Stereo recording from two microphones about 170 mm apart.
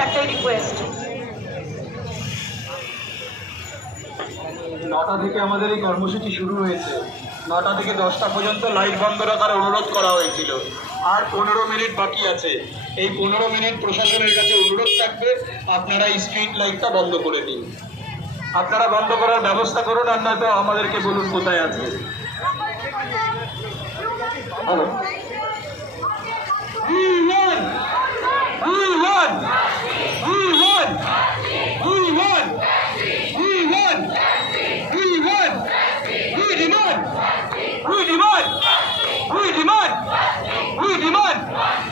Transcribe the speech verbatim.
একটাই রিকোয়েস্ট, নটা থেকে আমাদের এই কর্মসূচি শুরু হয়েছে। নটা থেকে দশটা পর্যন্ত লাইট বন্ধ রাখার অনুরোধ করা হয়েছিল। আর পনেরো মিনিট বাকি আছে। এই পনেরো মিনিট প্রশাসনের কাছে অনুরোধ থাকবে, আপনারা এই স্ট্রিট লাইটটা বন্ধ করে দিন। আপনারা বন্ধ করার ব্যবস্থা করুন, আর নয়তো আমাদেরকে বলুন কোথায় আছে। Hello, We demand! We demand! We demand!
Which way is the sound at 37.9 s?
10° right (ahead or behind).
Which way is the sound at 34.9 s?
90° right.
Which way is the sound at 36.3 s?
85° right.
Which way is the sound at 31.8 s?
45° right (ahead or behind).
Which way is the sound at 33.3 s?
65° right (ahead or behind).